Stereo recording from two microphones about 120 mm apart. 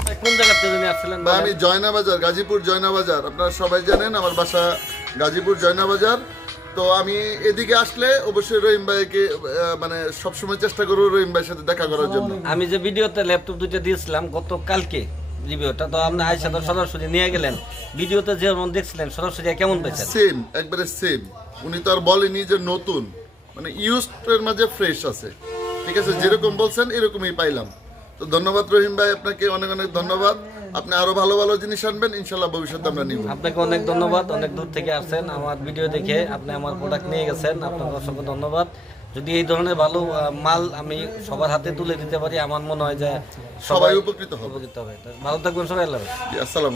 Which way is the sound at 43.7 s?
20° right (ahead or behind).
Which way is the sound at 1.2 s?
15° right (ahead or behind).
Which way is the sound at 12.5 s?
10° left (ahead or behind).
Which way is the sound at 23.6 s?
15° right (ahead or behind).